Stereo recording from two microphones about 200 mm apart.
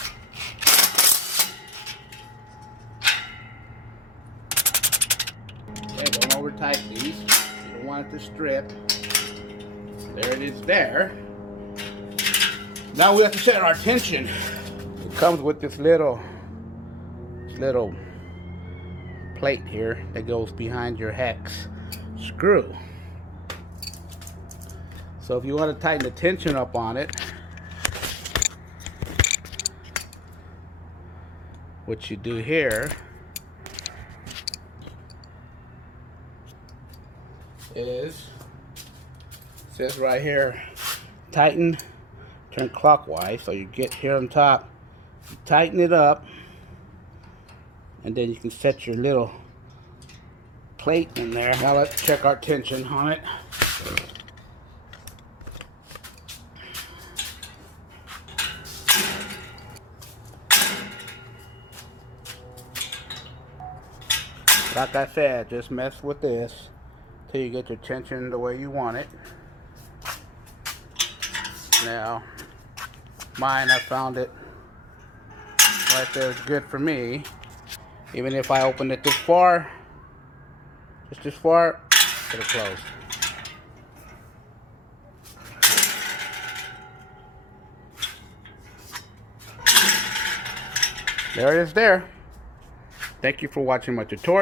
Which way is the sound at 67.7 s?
25° right (ahead or behind).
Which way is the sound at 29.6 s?
50° left (ahead or behind).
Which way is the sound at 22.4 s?
55° right (ahead or behind).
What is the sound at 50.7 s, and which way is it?
Speech, 40° right (ahead or behind).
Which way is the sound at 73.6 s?
5° right (ahead or behind).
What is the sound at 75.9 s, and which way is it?
Cutlery, 15° right (ahead or behind).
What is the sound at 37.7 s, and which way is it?
Speech, 30° right (ahead or behind).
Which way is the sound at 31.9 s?
5° left (ahead or behind).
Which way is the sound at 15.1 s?
10° right (ahead or behind).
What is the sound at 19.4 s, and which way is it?
Speech, 10° right (ahead or behind).